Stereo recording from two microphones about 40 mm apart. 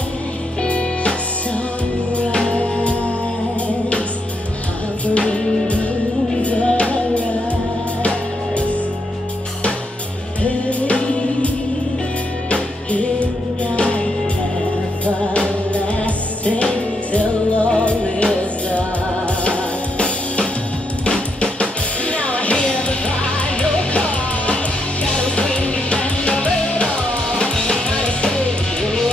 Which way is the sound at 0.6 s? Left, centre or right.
Left.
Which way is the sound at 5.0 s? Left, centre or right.
Left.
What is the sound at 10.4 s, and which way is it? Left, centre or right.
Music, left.